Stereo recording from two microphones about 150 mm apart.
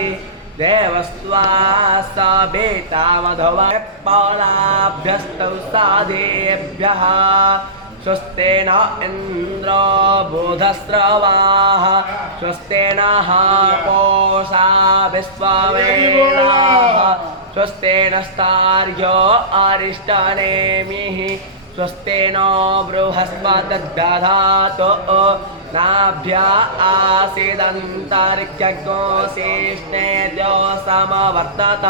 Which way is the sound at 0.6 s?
35° right (ahead or behind).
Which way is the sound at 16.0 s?
35° right (ahead or behind).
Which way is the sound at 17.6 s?
35° right (ahead or behind).